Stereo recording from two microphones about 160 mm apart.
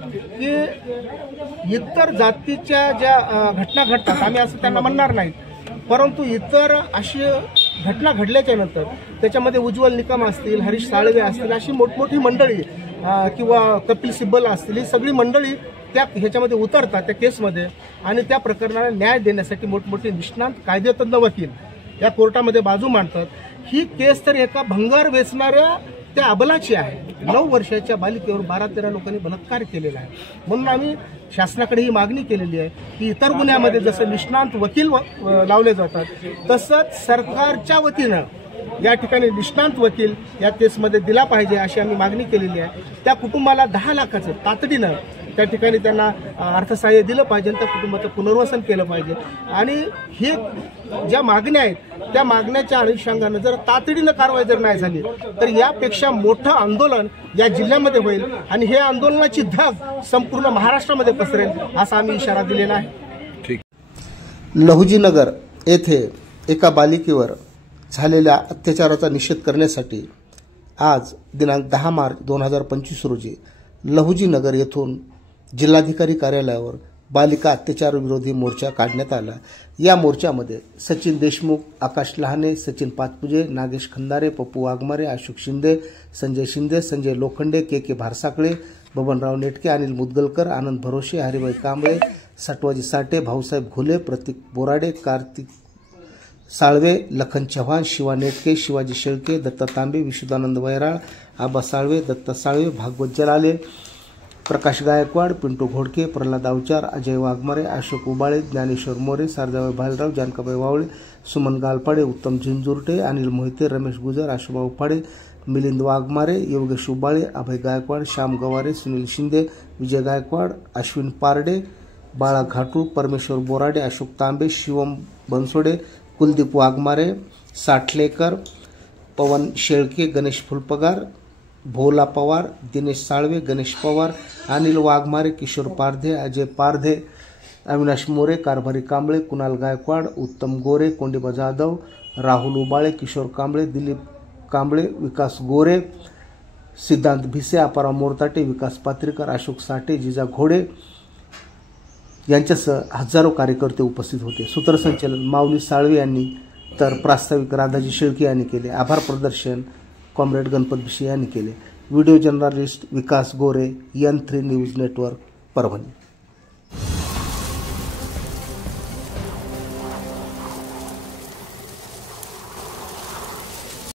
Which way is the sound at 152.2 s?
10° right (ahead or behind).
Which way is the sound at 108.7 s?
10° right (ahead or behind).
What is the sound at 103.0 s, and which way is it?
Speech, 15° right (ahead or behind).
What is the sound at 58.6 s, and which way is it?
A man's voice, 45° right (ahead or behind).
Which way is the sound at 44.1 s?
50° right (ahead or behind).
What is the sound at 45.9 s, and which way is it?
A man's voice, 50° right (ahead or behind).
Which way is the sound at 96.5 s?
20° right (ahead or behind).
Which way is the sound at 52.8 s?
45° right (ahead or behind).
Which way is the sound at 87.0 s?
15° right (ahead or behind).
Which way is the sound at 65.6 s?
20° right (ahead or behind).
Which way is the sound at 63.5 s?
90° right.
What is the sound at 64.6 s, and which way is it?
A man's voice, 20° right (ahead or behind).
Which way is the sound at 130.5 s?
30° right (ahead or behind).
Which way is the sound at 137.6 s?
Centre (ahead or behind).